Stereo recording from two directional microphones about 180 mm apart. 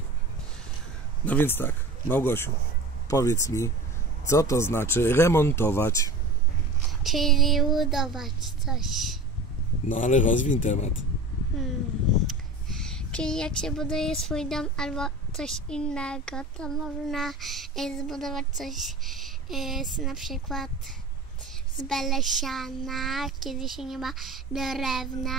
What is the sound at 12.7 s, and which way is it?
Child singing, 5° left (ahead or behind).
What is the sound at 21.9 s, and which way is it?
A woman's voice, centre (ahead or behind).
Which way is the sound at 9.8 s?
45° left (ahead or behind).